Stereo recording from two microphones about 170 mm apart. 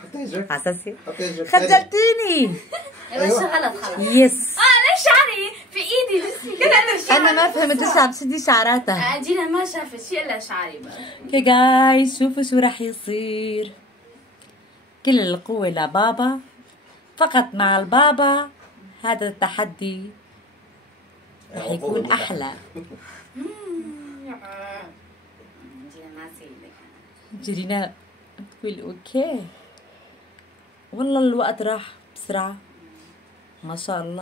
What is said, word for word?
حساسة خجلتيني. يس انا شعري في ايدي لسه. انا ما فهمت لسه عم تشدي شعراتها. دينا ما شافت شيء الا شعري بقى. اوكي جايز شوفوا شو رح يصير. كل القوة لبابا، فقط مع البابا هذا التحدي رح يكون احلى. جرينا بتقول اوكي. والله الوقت راح بسرعة ما شاء الله.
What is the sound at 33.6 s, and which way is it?
Speech, 30° left (ahead or behind).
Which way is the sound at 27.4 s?
25° left (ahead or behind).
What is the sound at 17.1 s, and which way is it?
Speech, 25° left (ahead or behind).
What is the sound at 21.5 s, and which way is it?
Speech, 25° left (ahead or behind).